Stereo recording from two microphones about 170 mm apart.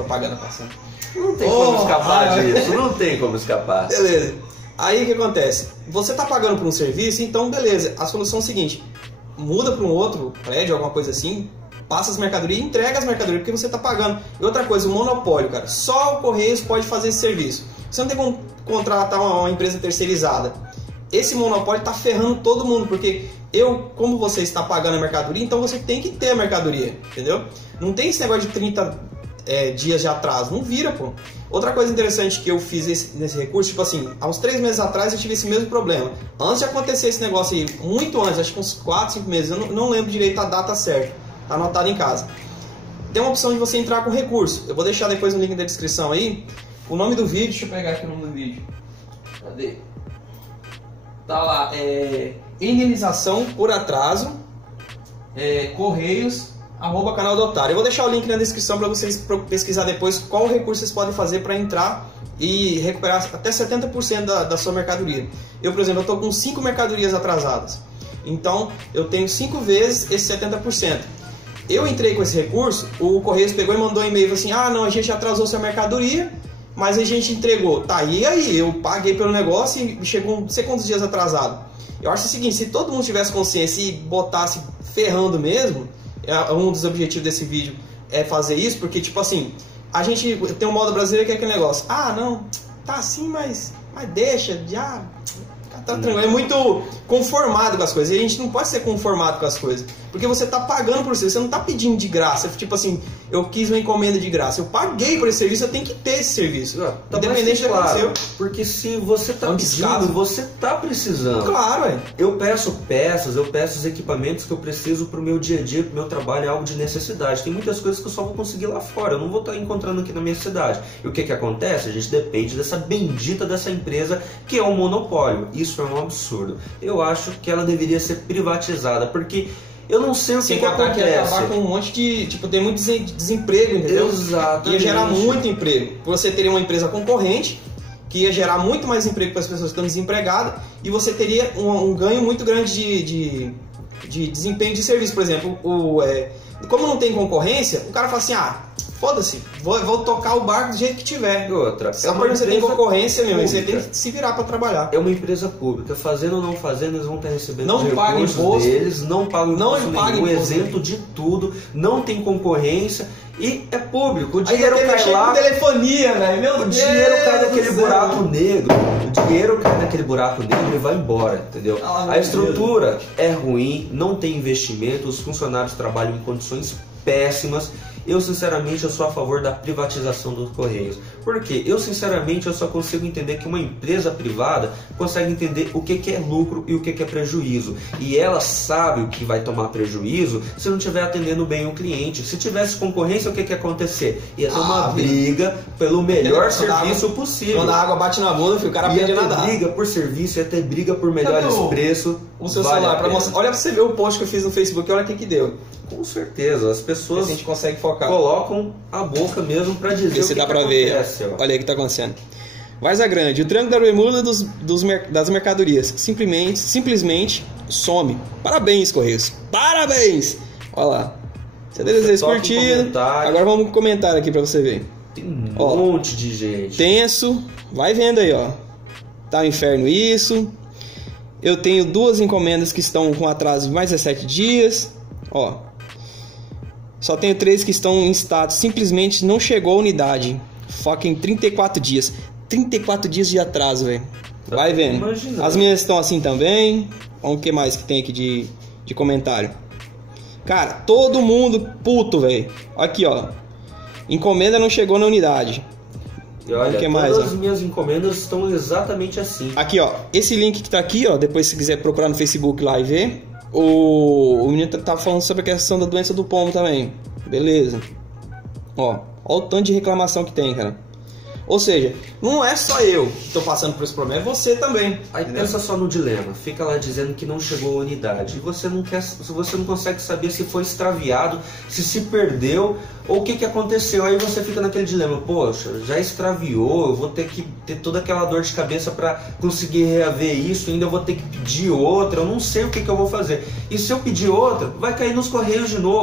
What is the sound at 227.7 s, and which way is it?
Speech, 45° right (ahead or behind).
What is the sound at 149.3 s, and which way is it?
Speech, 20° right (ahead or behind).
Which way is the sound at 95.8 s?
20° right (ahead or behind).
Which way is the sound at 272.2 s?
20° right (ahead or behind).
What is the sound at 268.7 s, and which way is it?
Speech, 35° right (ahead or behind).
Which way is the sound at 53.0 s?
20° right (ahead or behind).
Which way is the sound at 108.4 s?
10° left (ahead or behind).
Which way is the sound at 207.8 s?
15° right (ahead or behind).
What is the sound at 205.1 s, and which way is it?
Speech, 20° right (ahead or behind).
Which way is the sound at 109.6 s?
20° right (ahead or behind).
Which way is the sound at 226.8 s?
45° right (ahead or behind).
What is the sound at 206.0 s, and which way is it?
Speech, 10° left (ahead or behind).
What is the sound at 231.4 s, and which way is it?
Speech, 45° right (ahead or behind).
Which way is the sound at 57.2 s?
25° right (ahead or behind).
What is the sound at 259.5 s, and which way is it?
Speech, 45° right (ahead or behind).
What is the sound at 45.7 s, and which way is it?
A man's voice, 20° right (ahead or behind).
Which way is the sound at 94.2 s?
20° right (ahead or behind).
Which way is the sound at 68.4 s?
20° right (ahead or behind).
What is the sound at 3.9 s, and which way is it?
A man's voice, 20° right (ahead or behind).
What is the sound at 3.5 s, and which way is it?
A man's voice, 5° left (ahead or behind).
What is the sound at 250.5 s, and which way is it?
Speech, 40° right (ahead or behind).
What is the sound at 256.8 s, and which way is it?
Speech, 45° right (ahead or behind).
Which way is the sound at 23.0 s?
20° right (ahead or behind).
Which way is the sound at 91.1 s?
20° right (ahead or behind).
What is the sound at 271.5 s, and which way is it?
Speech, 35° right (ahead or behind).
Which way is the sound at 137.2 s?
25° right (ahead or behind).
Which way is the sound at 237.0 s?
45° right (ahead or behind).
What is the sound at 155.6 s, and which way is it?
A man's voice, 10° left (ahead or behind).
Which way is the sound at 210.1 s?
40° right (ahead or behind).